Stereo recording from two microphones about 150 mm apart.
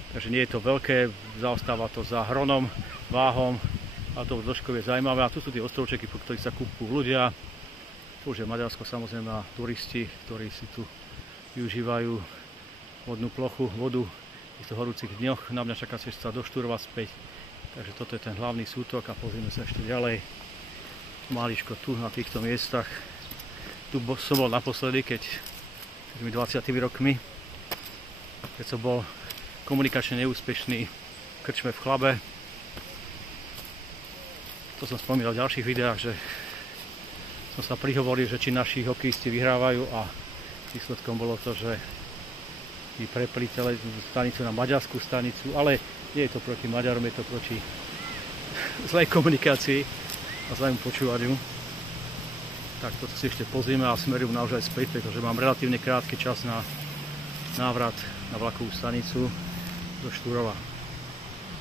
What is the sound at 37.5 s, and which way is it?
Speech, 10° right (ahead or behind).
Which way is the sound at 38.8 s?
25° right (ahead or behind).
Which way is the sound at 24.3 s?
Centre (ahead or behind).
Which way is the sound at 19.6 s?
20° left (ahead or behind).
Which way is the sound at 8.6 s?
10° left (ahead or behind).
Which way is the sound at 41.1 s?
20° right (ahead or behind).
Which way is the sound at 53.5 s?
10° right (ahead or behind).